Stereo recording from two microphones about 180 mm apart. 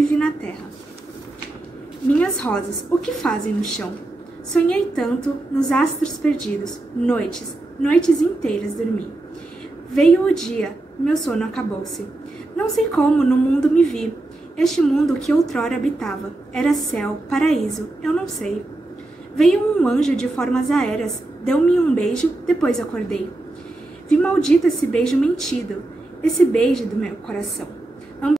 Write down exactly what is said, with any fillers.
Vive na terra. Minhas rosas, o que fazem no chão? Sonhei tanto nos astros perdidos, noites, noites inteiras dormi. Veio o dia, meu sono acabou-se. Não sei como no mundo me vi. Este mundo que outrora habitava, era céu, paraíso, eu não sei. Veio um anjo de formas aéreas, deu-me um beijo, depois acordei. Vi maldito esse beijo mentido, esse beijo do meu coração.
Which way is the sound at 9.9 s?
5° left (ahead or behind).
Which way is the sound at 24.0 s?
5° left (ahead or behind).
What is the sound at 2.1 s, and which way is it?
A woman's voice, 5° left (ahead or behind).